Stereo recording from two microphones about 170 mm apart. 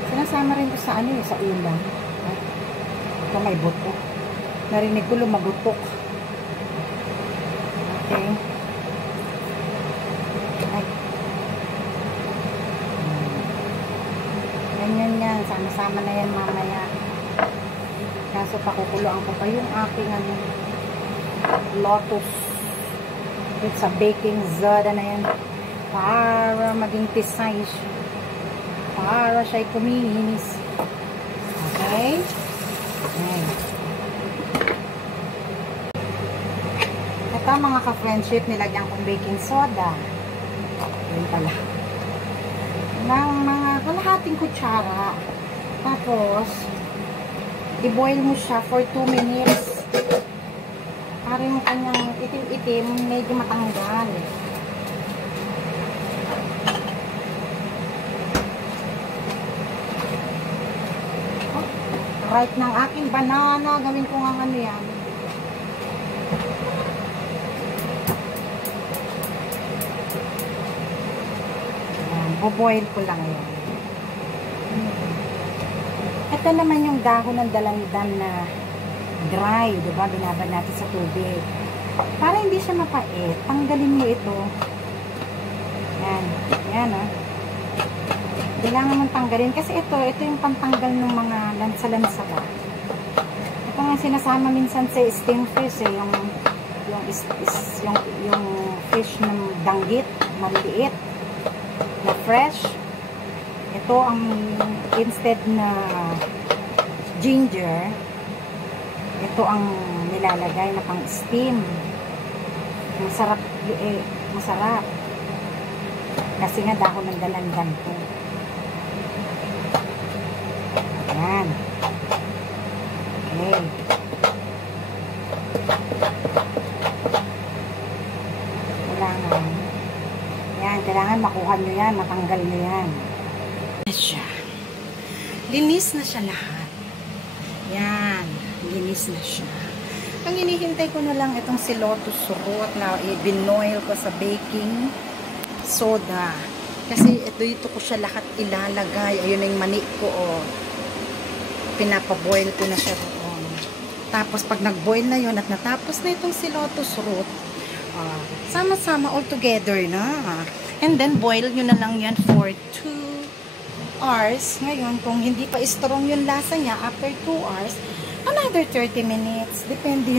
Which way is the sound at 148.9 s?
20° right (ahead or behind).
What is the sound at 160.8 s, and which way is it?
Speech, 5° right (ahead or behind).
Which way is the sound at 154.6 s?
15° right (ahead or behind).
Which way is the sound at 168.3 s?
5° right (ahead or behind).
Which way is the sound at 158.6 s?
10° right (ahead or behind).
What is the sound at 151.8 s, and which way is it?
Speech, 20° right (ahead or behind).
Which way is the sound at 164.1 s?
Centre (ahead or behind).